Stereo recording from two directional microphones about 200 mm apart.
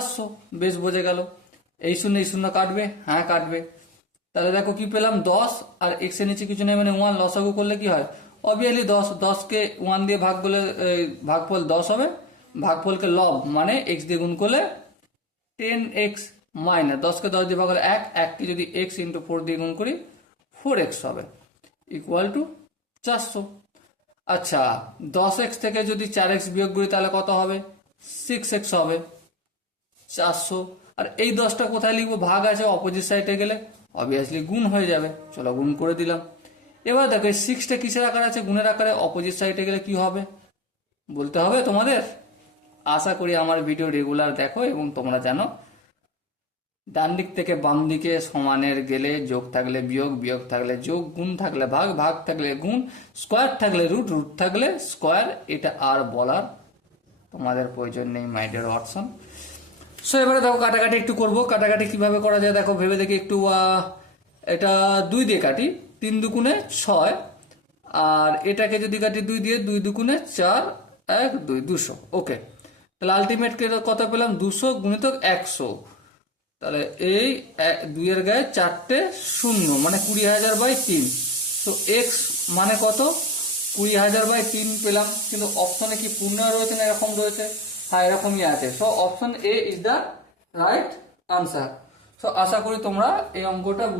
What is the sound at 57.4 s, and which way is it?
Speech, 40° left (ahead or behind).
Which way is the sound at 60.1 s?
25° left (ahead or behind).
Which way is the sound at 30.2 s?
40° left (ahead or behind).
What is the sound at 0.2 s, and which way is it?
Speech, 40° left (ahead or behind).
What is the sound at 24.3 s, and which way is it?
Speech, 40° left (ahead or behind).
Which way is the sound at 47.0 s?
35° left (ahead or behind).